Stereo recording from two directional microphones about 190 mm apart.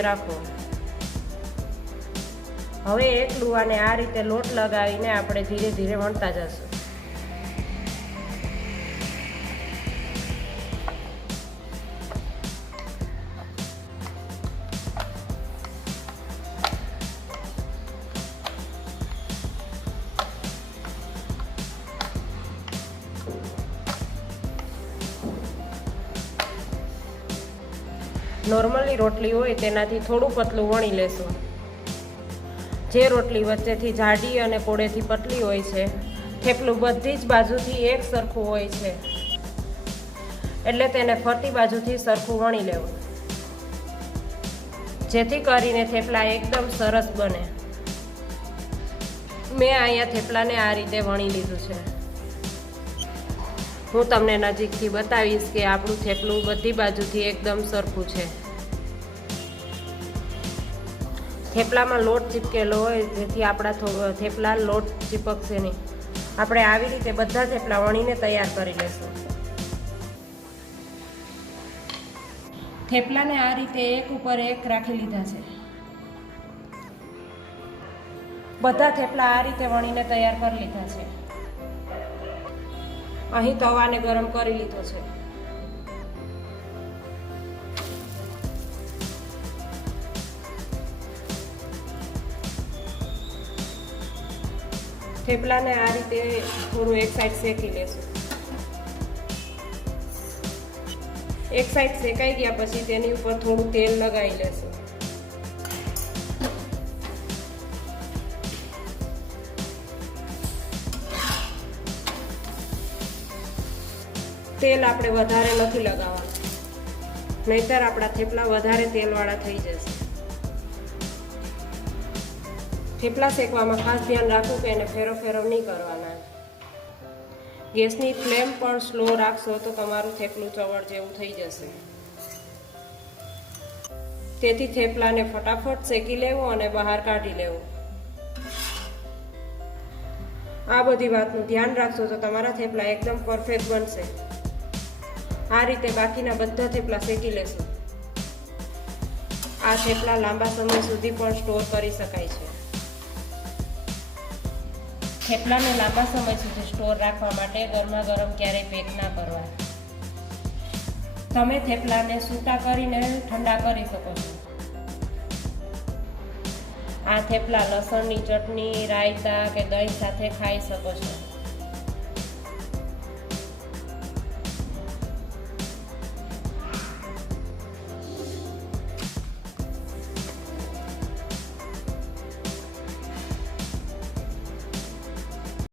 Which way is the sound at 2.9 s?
10° left (ahead or behind).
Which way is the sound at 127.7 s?
35° left (ahead or behind).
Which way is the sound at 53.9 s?
Centre (ahead or behind).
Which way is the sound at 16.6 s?
Centre (ahead or behind).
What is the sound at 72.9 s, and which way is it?
A woman's voice, 30° right (ahead or behind).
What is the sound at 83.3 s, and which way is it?
A woman's voice, 25° left (ahead or behind).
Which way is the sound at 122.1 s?
Centre (ahead or behind).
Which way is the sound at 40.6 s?
Centre (ahead or behind).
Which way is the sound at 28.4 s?
Centre (ahead or behind).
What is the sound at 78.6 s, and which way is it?
A woman's voice, 20° right (ahead or behind).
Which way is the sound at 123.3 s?
35° left (ahead or behind).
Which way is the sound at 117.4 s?
45° left (ahead or behind).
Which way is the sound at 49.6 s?
Centre (ahead or behind).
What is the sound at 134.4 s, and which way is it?
Speech, 35° left (ahead or behind).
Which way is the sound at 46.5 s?
5° right (ahead or behind).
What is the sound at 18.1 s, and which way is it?
Music, centre (ahead or behind).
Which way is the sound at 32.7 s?
5° left (ahead or behind).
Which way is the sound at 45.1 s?
Centre (ahead or behind).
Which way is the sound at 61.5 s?
5° right (ahead or behind).